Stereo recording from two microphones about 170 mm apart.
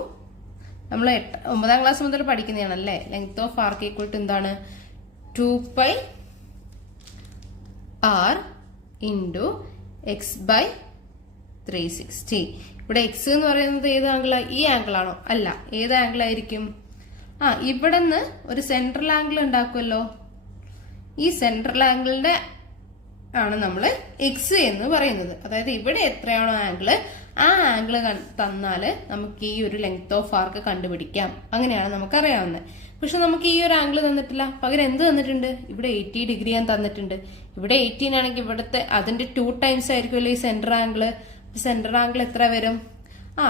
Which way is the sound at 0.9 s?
60° left (ahead or behind).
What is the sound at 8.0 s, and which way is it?
A woman's voice, 50° left (ahead or behind).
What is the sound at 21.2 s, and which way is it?
A woman's voice, 55° left (ahead or behind).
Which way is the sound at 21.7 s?
55° left (ahead or behind).